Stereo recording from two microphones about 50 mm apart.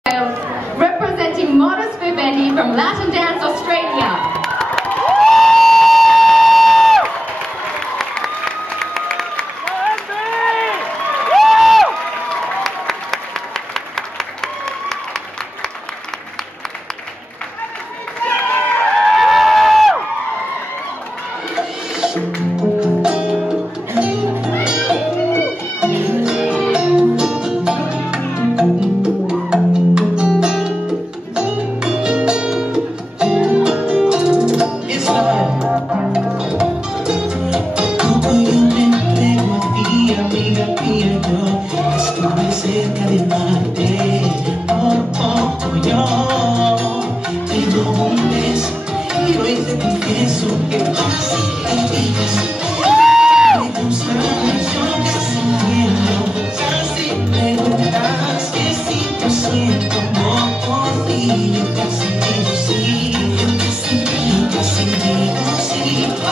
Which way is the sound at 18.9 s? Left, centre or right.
Centre.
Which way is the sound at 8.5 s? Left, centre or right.
Centre.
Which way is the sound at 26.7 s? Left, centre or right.
Centre.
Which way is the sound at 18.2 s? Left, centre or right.
Left.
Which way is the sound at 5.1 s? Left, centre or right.
Centre.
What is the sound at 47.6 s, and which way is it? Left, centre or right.
Music, centre.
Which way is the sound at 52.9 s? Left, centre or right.
Centre.